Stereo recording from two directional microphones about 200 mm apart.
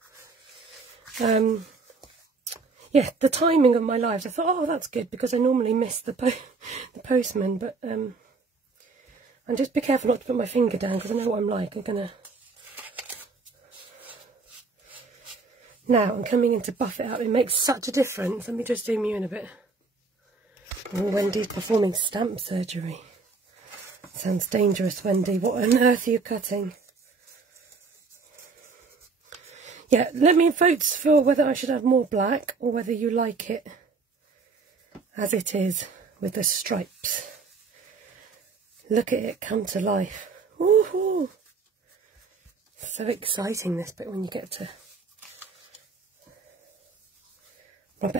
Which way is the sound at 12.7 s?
10° right (ahead or behind).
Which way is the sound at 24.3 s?
40° right (ahead or behind).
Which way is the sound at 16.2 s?
40° right (ahead or behind).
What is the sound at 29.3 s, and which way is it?
Speech, 35° right (ahead or behind).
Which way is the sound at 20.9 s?
15° right (ahead or behind).